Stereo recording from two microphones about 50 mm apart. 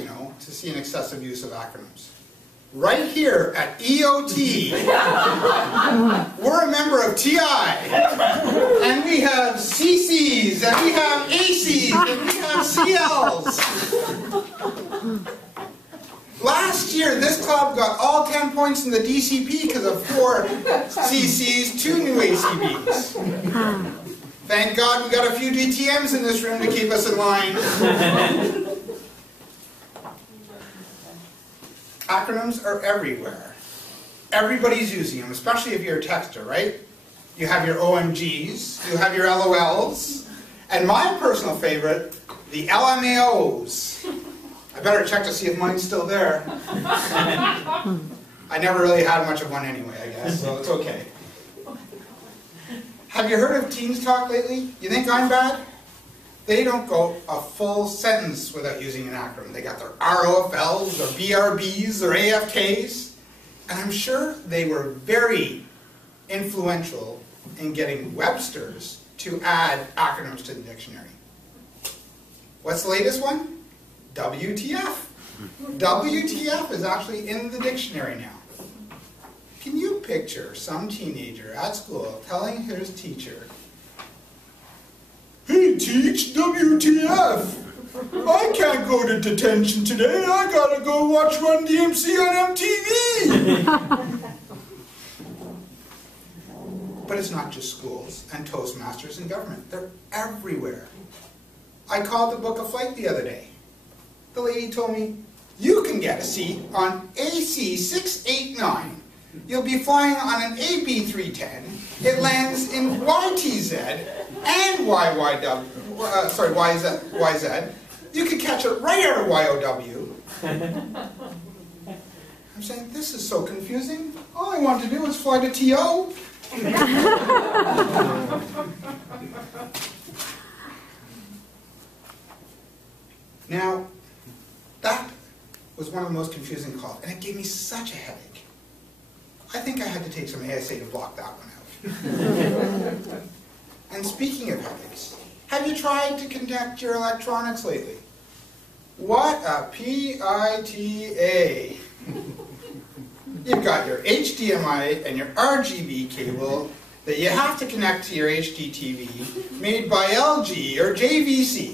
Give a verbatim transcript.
you know, to see an excessive use of acronyms. Right here at E O T, we're a member of T I, and we have C Cs, and we have A Cs, and we have C Ls. Last year, this club got all ten points in the D C P because of four C Cs, two new A C Bs. Thank God we got a few D T Ms in this room to keep us in line. Acronyms are everywhere. Everybody's using them, especially if you're a texter, right? You have your O M Gs, you have your L O Ls, and my personal favorite, the L M A Os. I better check to see if mine's still there. I never really had much of one anyway, I guess, so it's okay. Have you heard of Teens Talk lately? You think I'm bad? They don't go a full sentence without using an acronym. They got their R O F Ls, their B R Bs, their A F Ks, and I'm sure they were very influential in getting Webster's to add acronyms to the dictionary. What's the latest one? W T F. W T F is actually in the dictionary now. Can you picture some teenager at school telling his teacher, "Hey, teach, W T F. I can't go to detention today. I gotta go watch Run D M C on M T V." But it's not just schools and Toastmasters and government. They're everywhere. I called to book a flight the other day. The lady told me, "You can get a seat on A C six eight nine. You'll be flying on an A B three ten. It lands in Y T Z and Y Y W, uh, sorry, Y Z, Y Z. You could catch it right out of Y O W. I'm saying, this is so confusing. All I want to do is fly to T O. Now, that was one of the most confusing calls, and it gave me such a headache. I think I had to take some A S A to block that one out. And speaking of headaches, have you tried to connect your electronics lately? What a P I T A. You've got your H D M I and your R G B cable that you have to connect to your H D T V made by L G or J V C.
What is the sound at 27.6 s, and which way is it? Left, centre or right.
A man's voice, right.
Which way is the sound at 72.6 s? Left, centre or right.
Centre.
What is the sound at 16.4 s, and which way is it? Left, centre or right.
Speech, centre.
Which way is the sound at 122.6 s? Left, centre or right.
Centre.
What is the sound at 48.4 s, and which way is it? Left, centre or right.
Speech, centre.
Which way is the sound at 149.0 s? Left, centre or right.
Centre.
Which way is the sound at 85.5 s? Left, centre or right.
Centre.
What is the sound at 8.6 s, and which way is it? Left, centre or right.
Speech, centre.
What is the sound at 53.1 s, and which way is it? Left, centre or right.
Speech, centre.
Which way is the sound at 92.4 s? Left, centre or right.
Centre.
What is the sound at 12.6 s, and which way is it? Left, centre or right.
Speech, centre.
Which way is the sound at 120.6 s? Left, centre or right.
Centre.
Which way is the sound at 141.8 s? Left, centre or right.
Centre.